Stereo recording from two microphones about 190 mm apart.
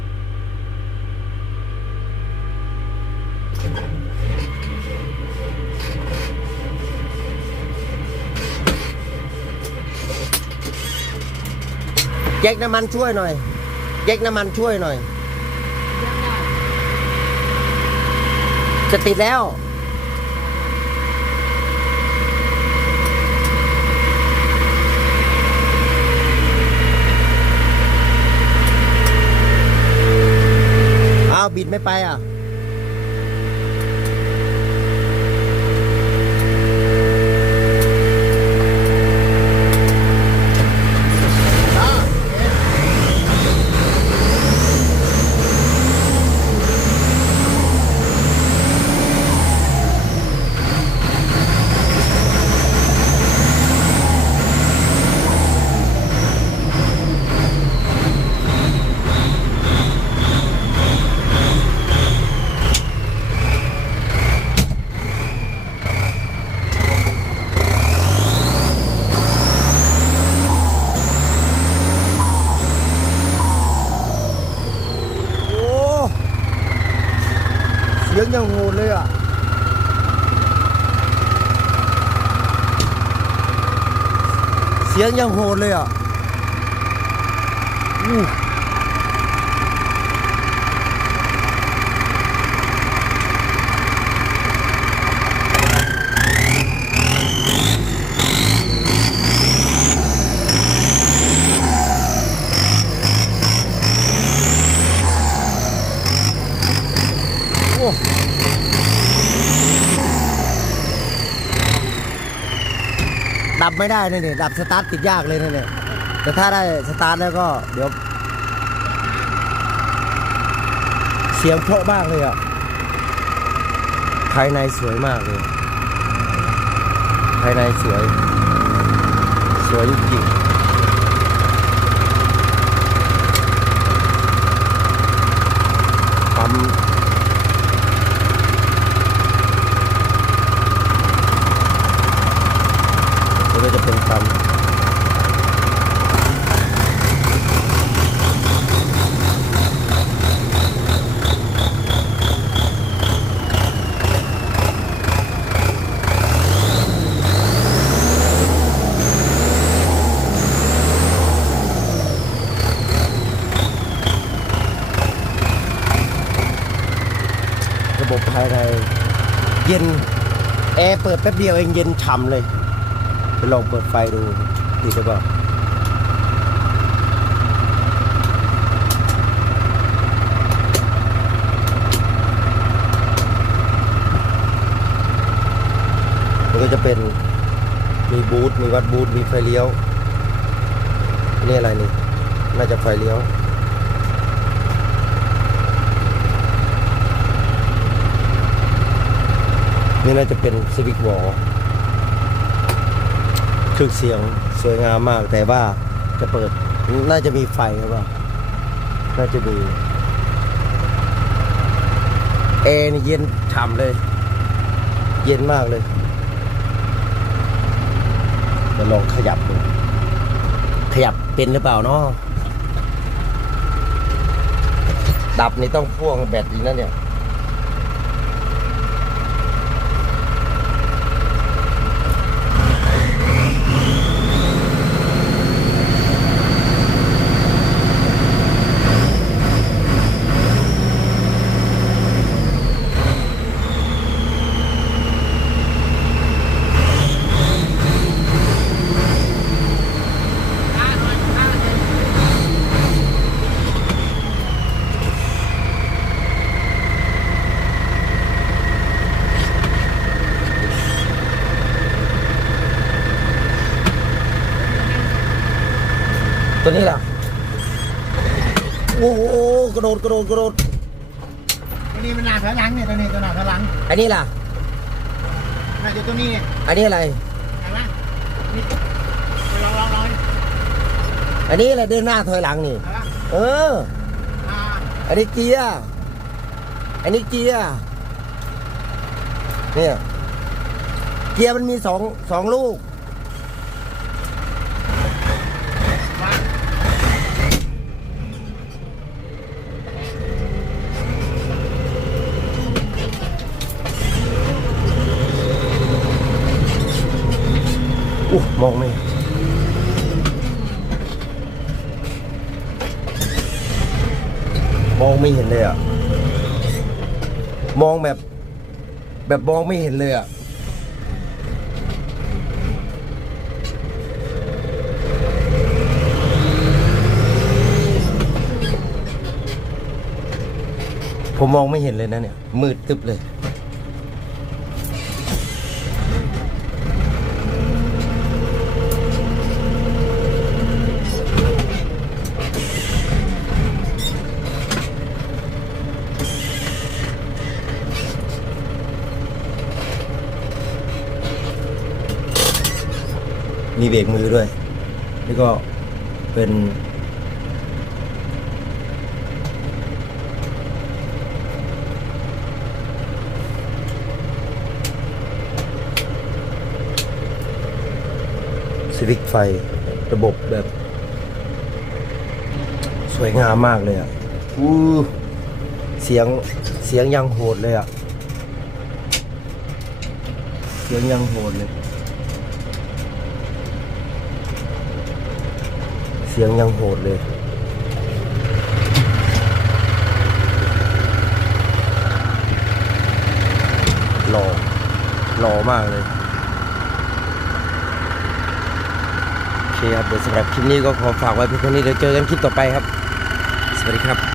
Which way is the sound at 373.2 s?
10° left (ahead or behind).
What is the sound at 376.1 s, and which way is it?
Speech, 20° left (ahead or behind).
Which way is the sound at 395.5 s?
10° left (ahead or behind).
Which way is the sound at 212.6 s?
15° left (ahead or behind).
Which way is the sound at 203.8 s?
30° left (ahead or behind).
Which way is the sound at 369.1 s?
20° left (ahead or behind).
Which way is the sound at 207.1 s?
30° left (ahead or behind).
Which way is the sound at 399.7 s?
5° left (ahead or behind).